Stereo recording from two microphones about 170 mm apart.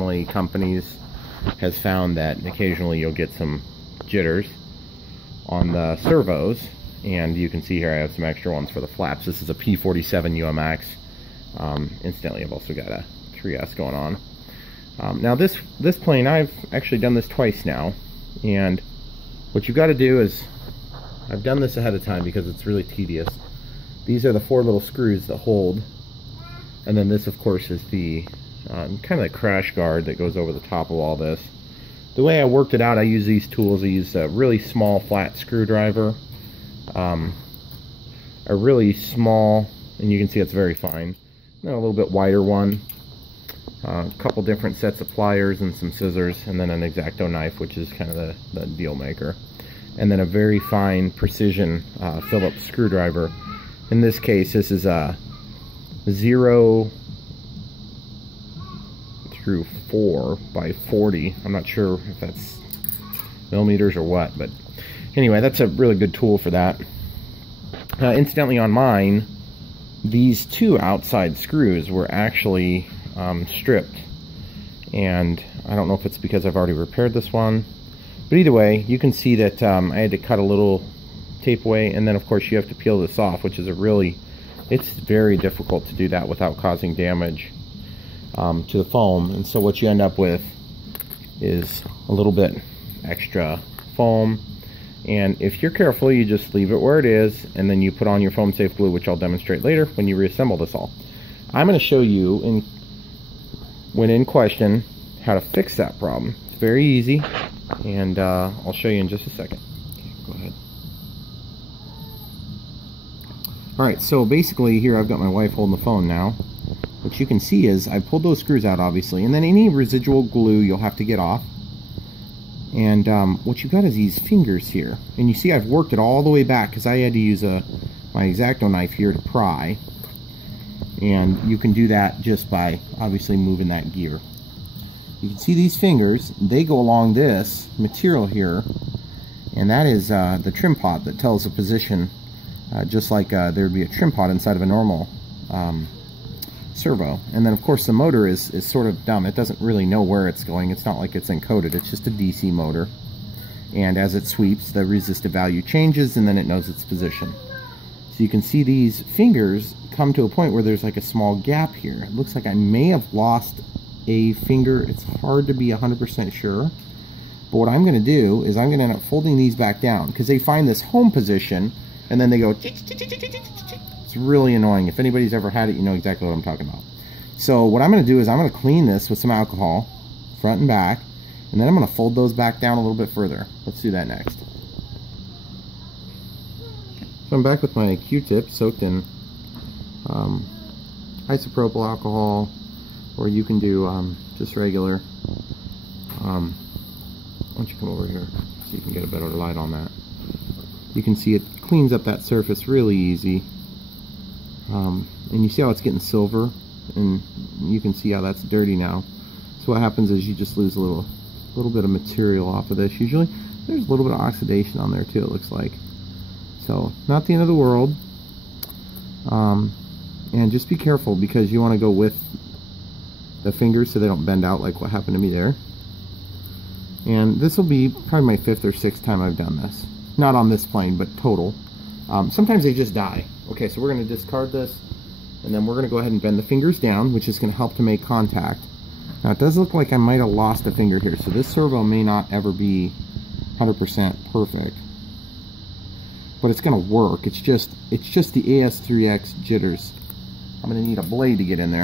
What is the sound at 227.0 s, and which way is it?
Speech, 35° right (ahead or behind).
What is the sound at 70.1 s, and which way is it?
Speech, 30° right (ahead or behind).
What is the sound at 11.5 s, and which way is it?
Speech, centre (ahead or behind).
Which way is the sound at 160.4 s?
35° right (ahead or behind).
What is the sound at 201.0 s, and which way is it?
Speech, 35° right (ahead or behind).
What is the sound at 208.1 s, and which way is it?
Speech, 40° right (ahead or behind).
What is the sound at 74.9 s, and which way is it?
Speech, 10° right (ahead or behind).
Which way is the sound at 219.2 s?
35° right (ahead or behind).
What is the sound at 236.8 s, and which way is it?
Speech, 35° right (ahead or behind).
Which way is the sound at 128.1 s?
45° right (ahead or behind).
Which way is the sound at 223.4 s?
40° right (ahead or behind).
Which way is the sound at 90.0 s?
25° right (ahead or behind).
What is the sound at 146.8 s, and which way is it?
Speech, 35° right (ahead or behind).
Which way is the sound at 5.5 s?
5° right (ahead or behind).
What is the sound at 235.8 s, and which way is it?
Speech, 40° right (ahead or behind).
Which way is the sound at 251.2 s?
25° right (ahead or behind).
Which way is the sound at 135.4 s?
35° right (ahead or behind).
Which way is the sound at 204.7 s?
35° right (ahead or behind).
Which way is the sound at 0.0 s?
10° right (ahead or behind).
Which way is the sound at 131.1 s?
45° right (ahead or behind).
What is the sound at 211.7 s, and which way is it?
Speech, 35° right (ahead or behind).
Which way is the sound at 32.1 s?
25° right (ahead or behind).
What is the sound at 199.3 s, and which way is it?
Speech, 15° right (ahead or behind).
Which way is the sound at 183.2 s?
30° right (ahead or behind).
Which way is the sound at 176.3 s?
30° right (ahead or behind).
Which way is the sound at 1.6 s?
30° right (ahead or behind).